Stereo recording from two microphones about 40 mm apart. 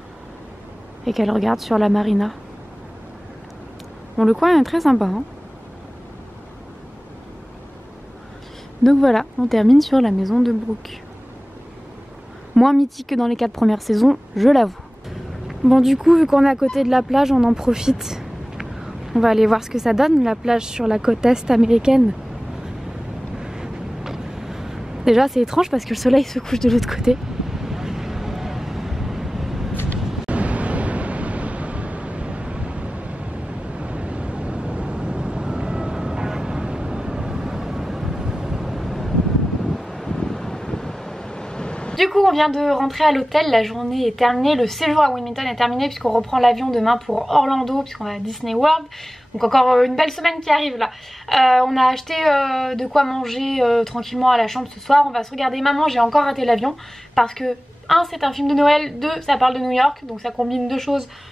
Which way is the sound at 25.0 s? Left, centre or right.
Centre.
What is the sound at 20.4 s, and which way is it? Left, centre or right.
Speech, centre.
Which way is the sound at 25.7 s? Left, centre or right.
Centre.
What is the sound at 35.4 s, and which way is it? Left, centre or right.
Vehicle, right.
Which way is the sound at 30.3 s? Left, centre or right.
Right.